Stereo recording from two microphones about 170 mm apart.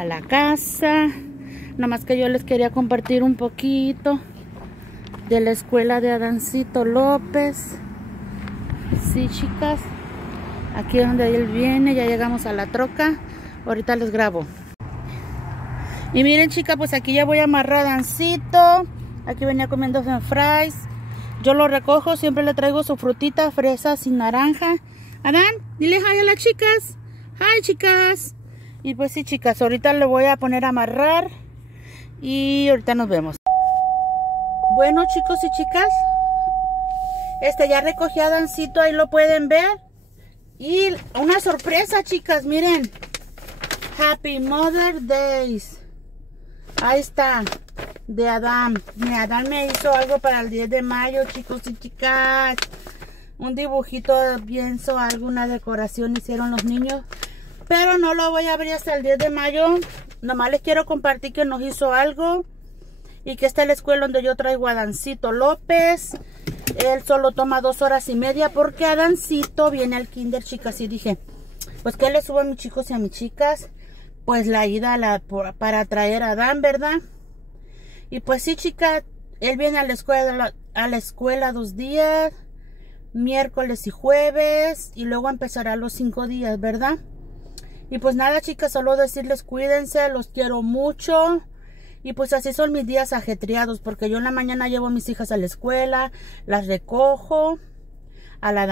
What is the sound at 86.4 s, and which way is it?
Speech, 15° right (ahead or behind).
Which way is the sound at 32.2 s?
Centre (ahead or behind).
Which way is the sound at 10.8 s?
15° right (ahead or behind).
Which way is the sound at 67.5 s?
10° right (ahead or behind).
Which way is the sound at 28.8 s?
20° right (ahead or behind).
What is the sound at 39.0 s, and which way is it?
Speech, centre (ahead or behind).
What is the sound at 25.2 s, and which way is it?
Speech, 50° right (ahead or behind).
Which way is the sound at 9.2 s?
Centre (ahead or behind).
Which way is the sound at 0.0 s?
10° right (ahead or behind).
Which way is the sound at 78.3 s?
15° right (ahead or behind).